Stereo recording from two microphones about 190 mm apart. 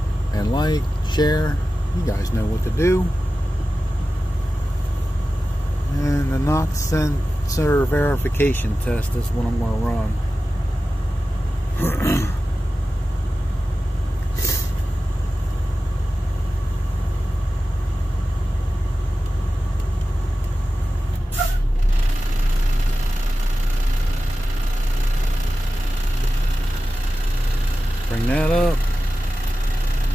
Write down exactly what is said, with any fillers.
and like, share. You guys know what to do. And the knock sensor verification test is what I'm going to run. Bring that up.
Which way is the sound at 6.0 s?
15° left (ahead or behind).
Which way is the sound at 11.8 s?
15° left (ahead or behind).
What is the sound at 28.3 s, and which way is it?
Speech, 5° left (ahead or behind).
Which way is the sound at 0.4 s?
20° left (ahead or behind).